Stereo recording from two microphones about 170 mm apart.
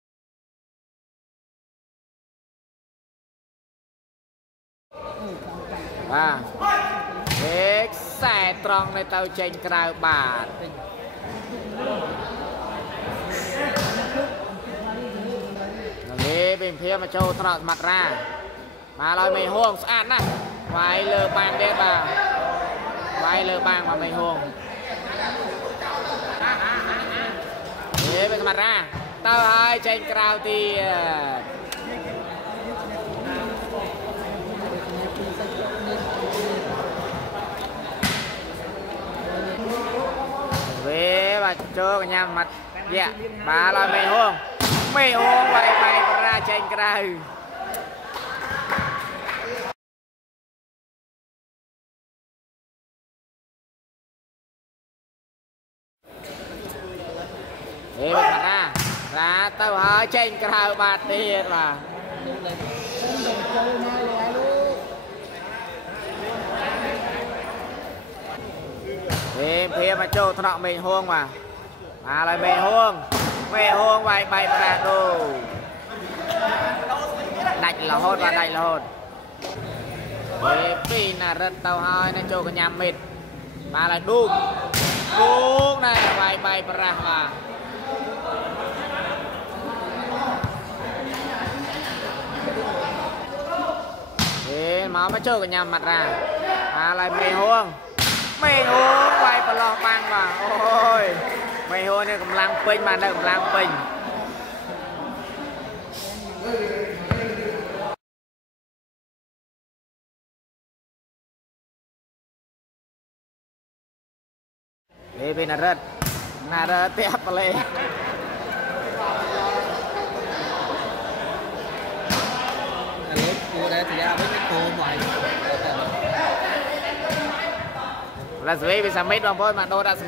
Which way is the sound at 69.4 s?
20° left (ahead or behind).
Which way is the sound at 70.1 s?
15° left (ahead or behind).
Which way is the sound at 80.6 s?
25° left (ahead or behind).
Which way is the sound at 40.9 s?
15° left (ahead or behind).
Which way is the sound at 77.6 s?
10° left (ahead or behind).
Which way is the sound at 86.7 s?
30° left (ahead or behind).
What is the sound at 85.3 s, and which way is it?
Speech, 30° left (ahead or behind).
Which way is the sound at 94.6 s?
25° left (ahead or behind).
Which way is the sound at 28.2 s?
25° left (ahead or behind).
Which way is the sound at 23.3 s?
30° left (ahead or behind).